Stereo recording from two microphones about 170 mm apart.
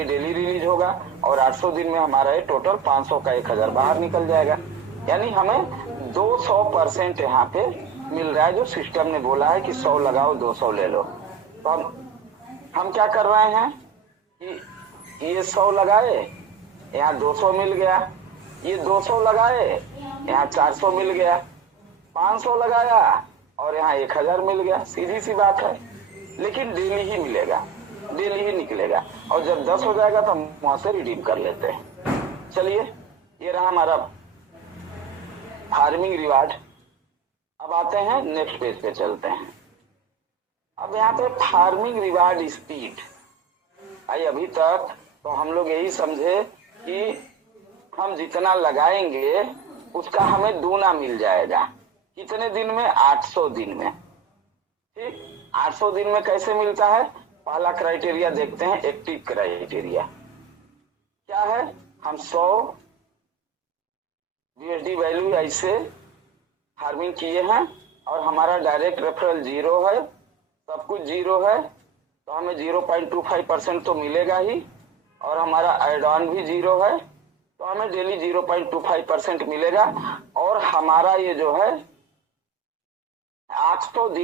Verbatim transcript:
Daily release होगा और आठ सौ दिन में हमारा ये टोटल पाँच सौ का एक हजार बाहर निकल जाएगा। यानी हमें दो सौ परसेंट यहाँ पे मिल रहा है, जो सिस्टम ने बोला है कि सौ लगाओ दो सौ ले लो। तो हम हम क्या कर रहे हैं कि ये सौ लगाए, यहाँ दो सौ मिल गया, ये दो सौ लगाए, यहाँ चार सौ मिल गया, पाँच सौ लगाया और यहाँ एक हजार मिल गया। सीधी सी बात है, लेकिन डेली ही मिलेगा, डेली ही निकलेगा। और जब दस हो जाएगा तो हम वहां से रिडीम कर लेते हैं। चलिए, ये रहा हमारा फार्मिंग रिवार्ड। अब आते हैं नेक्स्ट पेज पे चलते हैं। अब यहाँ पे फार्मिंग रिवार्ड स्पीड, आई अभी तक तो हम लोग यही समझे कि हम जितना लगाएंगे उसका हमें दूना मिल जाएगा। कितने दिन में? आठ सौ दिन में। ठीक, आठ सौ दिन में कैसे मिलता है? पहला क्राइटेरिया देखते हैं, एक्टिव क्राइटेरिया क्या है। हम सौ यूएसडी वैल्यू ऐसे फार्मिंग किए हैं और हमारा डायरेक्ट रेफरल जीरो है, सब कुछ जीरो है, तो हमें zero point two five percent तो मिलेगा ही, और हमारा एड ऑन भी जीरो है, तो हमें daily zero point two five percent मिलेगा। और हमारा ये जो है आठ सौ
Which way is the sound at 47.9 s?
25° right (ahead or behind).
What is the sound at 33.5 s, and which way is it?
A man's voice, 25° right (ahead or behind).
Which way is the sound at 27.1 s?
30° right (ahead or behind).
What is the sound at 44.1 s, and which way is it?
Speech, 20° right (ahead or behind).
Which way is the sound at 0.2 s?
25° right (ahead or behind).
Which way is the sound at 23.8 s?
25° right (ahead or behind).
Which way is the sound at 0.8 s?
25° right (ahead or behind).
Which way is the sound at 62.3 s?
30° right (ahead or behind).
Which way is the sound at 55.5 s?
25° right (ahead or behind).